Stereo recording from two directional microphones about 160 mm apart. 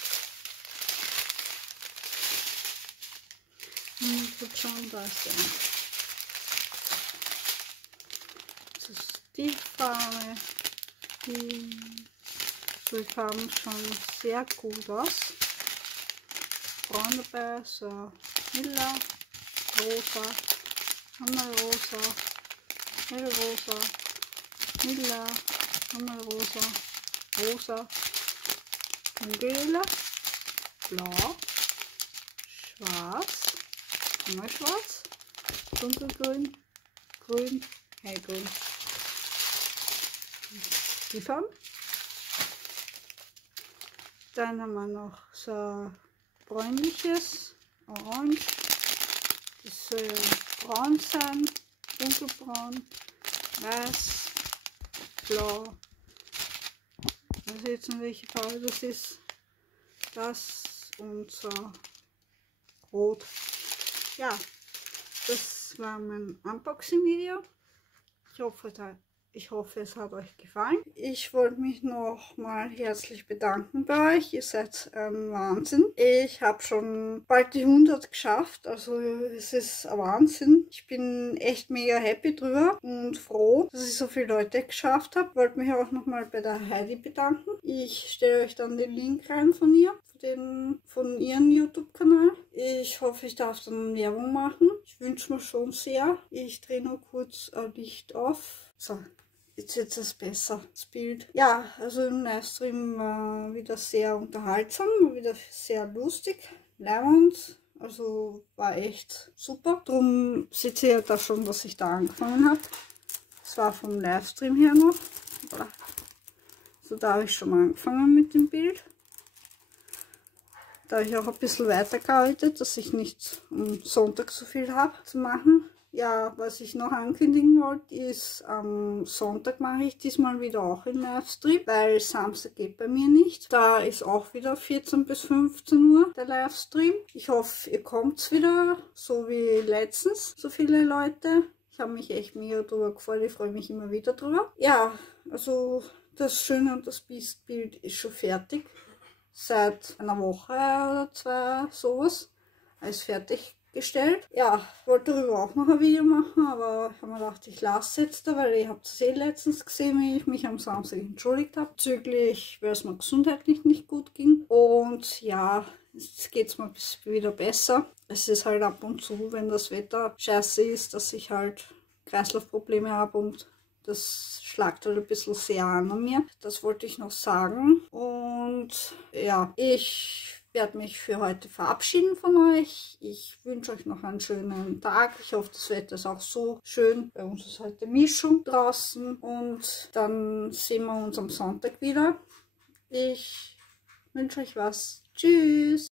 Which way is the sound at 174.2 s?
30° left (ahead or behind).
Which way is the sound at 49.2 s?
10° right (ahead or behind).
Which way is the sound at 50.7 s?
10° right (ahead or behind).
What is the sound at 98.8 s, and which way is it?
Speech, 20° left (ahead or behind).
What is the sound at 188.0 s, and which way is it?
Speech, 25° left (ahead or behind).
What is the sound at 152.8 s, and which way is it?
Speech, 20° left (ahead or behind).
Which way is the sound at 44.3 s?
5° right (ahead or behind).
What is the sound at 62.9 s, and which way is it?
Speech, 10° right (ahead or behind).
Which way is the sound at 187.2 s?
5° left (ahead or behind).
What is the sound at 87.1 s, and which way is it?
Speech, 35° left (ahead or behind).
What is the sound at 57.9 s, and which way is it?
Speech, 10° right (ahead or behind).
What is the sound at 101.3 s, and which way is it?
Speech, 25° left (ahead or behind).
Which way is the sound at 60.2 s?
10° right (ahead or behind).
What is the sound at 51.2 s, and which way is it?
Speech, 5° left (ahead or behind).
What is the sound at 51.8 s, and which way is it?
Speech, 5° right (ahead or behind).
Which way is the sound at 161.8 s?
40° left (ahead or behind).